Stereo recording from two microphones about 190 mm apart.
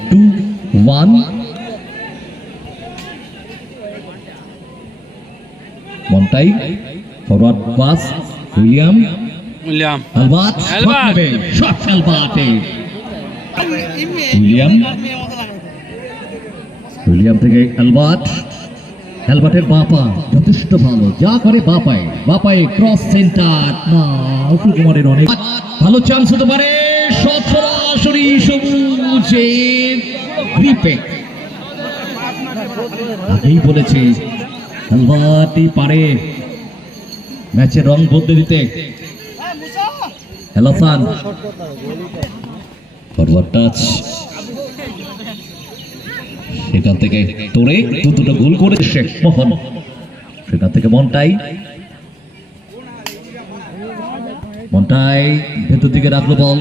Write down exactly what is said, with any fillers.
Two one. One time, forward pass, William. William. Albert. Albert. Shot Albert. William. William থেকে Albert. Albertের বাপা যথেষ্ট ভালো, যা করে বাপায় বাপায় ক্রস সেন্টার না অতুল কুমারের অনেক ভালো চান্স হতে পারে। শট সরাসরি সবুজের গ্রিপে। আগেই বলেছে আলবার্টই পারে ম্যাচের রং বদলে দিতে। এলাসান ফরওয়ার্ড টাচ, সেখান থেকে তোরে দুটো গোল করে শেখ মোহন। সেখান থেকে মন্টাই মন্টাই ভেতর দিকে রাখলো বল।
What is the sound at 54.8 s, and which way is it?
Speech, 10° right (ahead or behind).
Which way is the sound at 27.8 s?
40° left (ahead or behind).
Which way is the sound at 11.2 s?
30° right (ahead or behind).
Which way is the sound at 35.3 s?
40° right (ahead or behind).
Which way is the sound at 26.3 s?
30° right (ahead or behind).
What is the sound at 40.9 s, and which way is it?
A man's voice, 25° right (ahead or behind).